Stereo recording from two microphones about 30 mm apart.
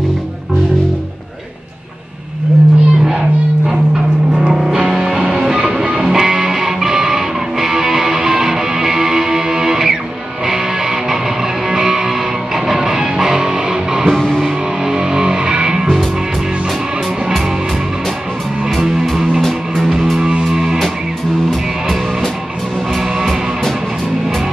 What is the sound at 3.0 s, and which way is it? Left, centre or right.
Music, centre.